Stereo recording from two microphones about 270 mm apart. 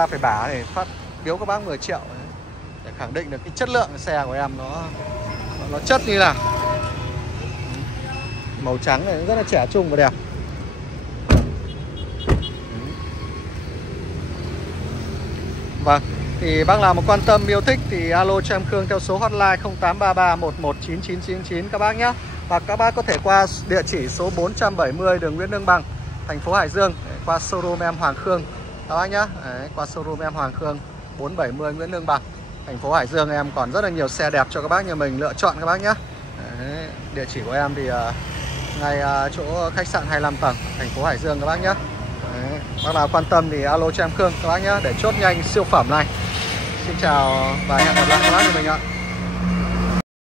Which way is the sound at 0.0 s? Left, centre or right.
Centre.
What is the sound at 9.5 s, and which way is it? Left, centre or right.
Speech, centre.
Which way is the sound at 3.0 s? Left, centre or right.
Centre.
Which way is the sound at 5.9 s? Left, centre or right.
Centre.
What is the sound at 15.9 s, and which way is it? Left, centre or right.
Speech, centre.